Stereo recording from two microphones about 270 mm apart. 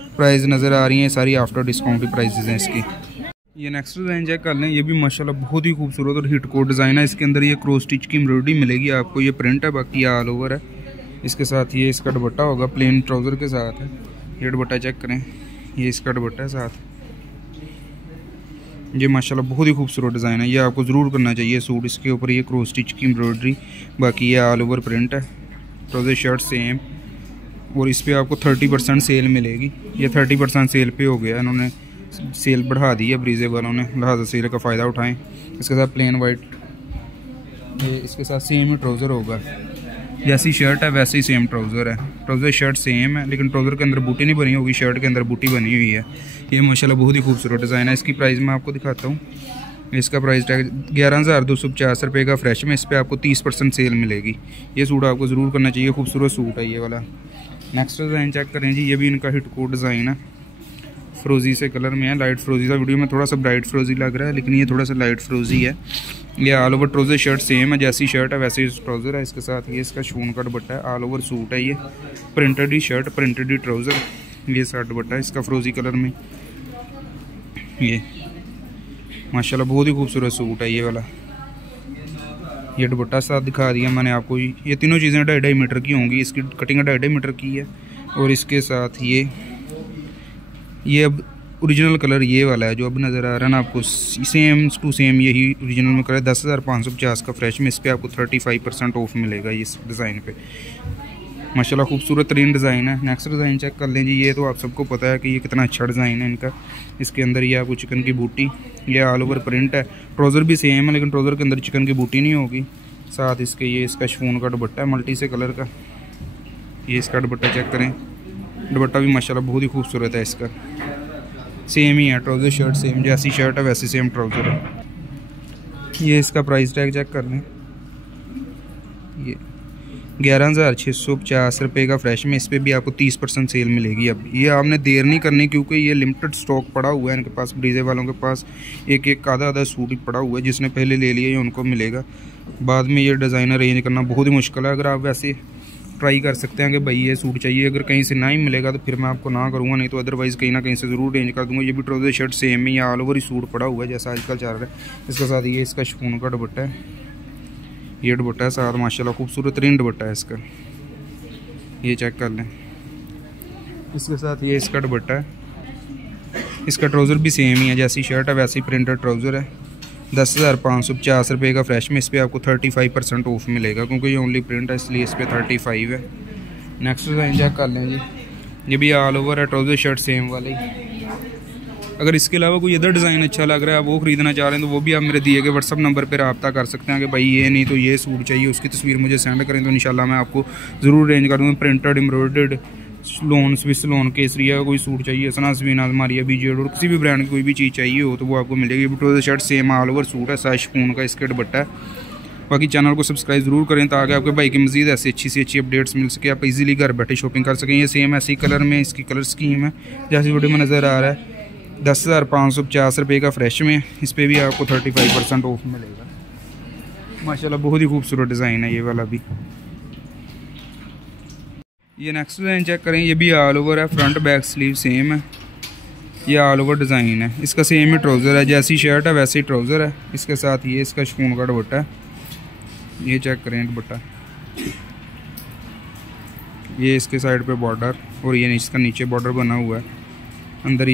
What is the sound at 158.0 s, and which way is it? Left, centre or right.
Speech, centre.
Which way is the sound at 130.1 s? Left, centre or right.
Centre.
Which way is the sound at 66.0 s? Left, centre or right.
Centre.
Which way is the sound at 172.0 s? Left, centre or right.
Right.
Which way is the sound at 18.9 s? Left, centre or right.
Centre.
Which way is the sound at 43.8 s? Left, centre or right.
Centre.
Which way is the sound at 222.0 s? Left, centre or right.
Centre.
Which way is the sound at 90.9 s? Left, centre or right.
Centre.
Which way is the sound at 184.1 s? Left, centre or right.
Centre.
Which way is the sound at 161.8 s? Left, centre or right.
Centre.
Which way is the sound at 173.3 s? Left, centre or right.
Centre.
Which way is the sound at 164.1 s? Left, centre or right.
Centre.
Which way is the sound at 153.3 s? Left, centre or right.
Centre.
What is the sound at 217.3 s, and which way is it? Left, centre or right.
Speech, centre.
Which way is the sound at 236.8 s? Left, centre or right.
Centre.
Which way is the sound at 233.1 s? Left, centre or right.
Centre.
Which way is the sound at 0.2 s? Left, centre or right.
Centre.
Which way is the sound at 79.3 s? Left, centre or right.
Centre.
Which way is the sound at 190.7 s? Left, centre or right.
Centre.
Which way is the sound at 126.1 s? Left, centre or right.
Centre.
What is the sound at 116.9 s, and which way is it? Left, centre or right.
A man's voice, centre.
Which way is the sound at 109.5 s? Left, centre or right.
Centre.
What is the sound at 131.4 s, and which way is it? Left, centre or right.
Speech, centre.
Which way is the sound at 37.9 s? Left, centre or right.
Left.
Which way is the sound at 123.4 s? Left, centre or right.
Centre.